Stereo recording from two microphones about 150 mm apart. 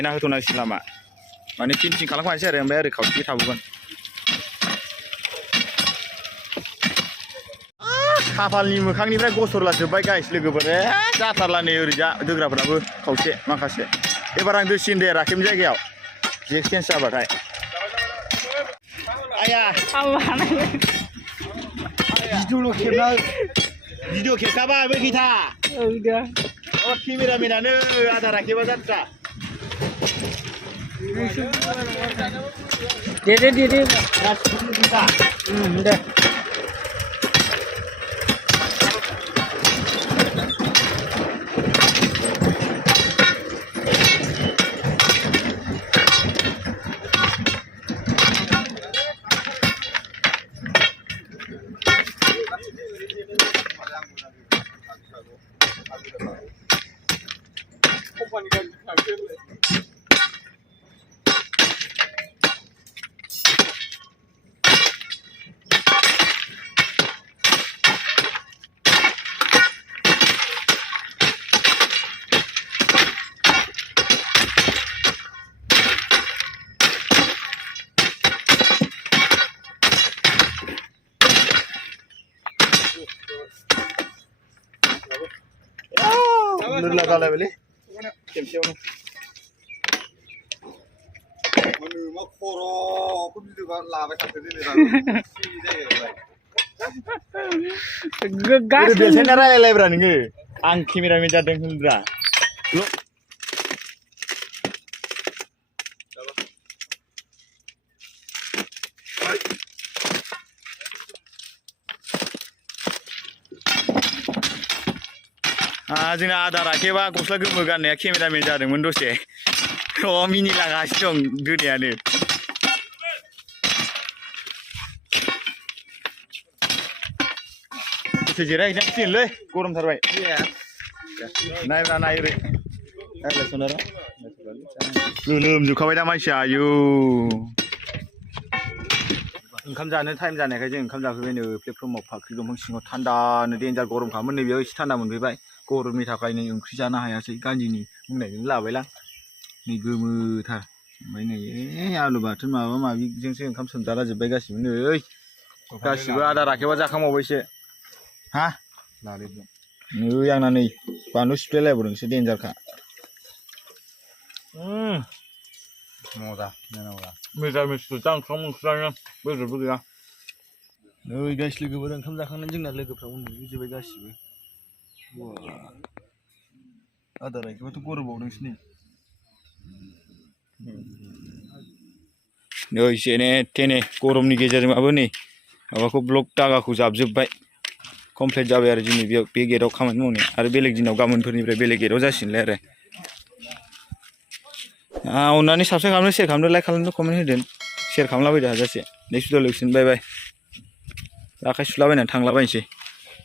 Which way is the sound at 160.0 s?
10° right (ahead or behind).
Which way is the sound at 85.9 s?
20° right (ahead or behind).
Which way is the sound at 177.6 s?
15° left (ahead or behind).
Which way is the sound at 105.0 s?
5° left (ahead or behind).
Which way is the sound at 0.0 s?
15° right (ahead or behind).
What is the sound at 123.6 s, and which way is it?
Breaking, centre (ahead or behind).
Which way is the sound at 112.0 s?
10° left (ahead or behind).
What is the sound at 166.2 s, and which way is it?
Speech, 20° left (ahead or behind).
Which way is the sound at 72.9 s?
Centre (ahead or behind).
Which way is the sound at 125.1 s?
50° left (ahead or behind).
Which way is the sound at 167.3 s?
5° right (ahead or behind).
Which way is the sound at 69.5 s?
Centre (ahead or behind).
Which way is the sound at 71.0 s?
25° left (ahead or behind).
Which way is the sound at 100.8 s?
55° right (ahead or behind).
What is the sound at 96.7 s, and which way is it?
A man's voice, 10° right (ahead or behind).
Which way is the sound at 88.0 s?
90° right.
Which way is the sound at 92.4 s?
30° right (ahead or behind).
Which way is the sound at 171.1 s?
Centre (ahead or behind).